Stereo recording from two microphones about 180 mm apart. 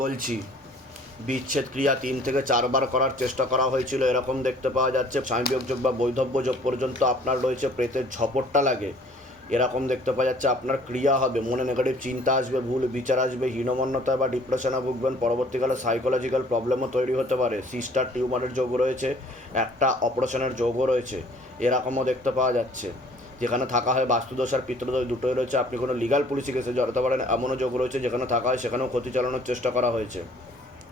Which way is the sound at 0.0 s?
50° right (ahead or behind).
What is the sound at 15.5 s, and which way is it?
A man's voice, 45° right (ahead or behind).